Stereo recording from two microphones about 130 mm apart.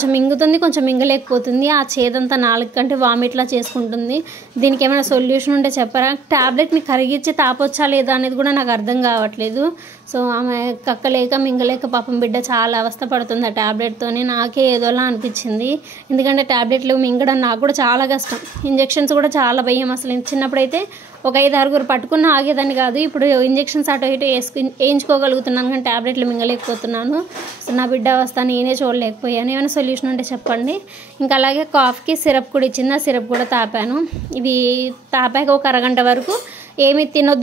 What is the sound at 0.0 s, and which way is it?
Speech, 15° right (ahead or behind).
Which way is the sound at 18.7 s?
20° right (ahead or behind).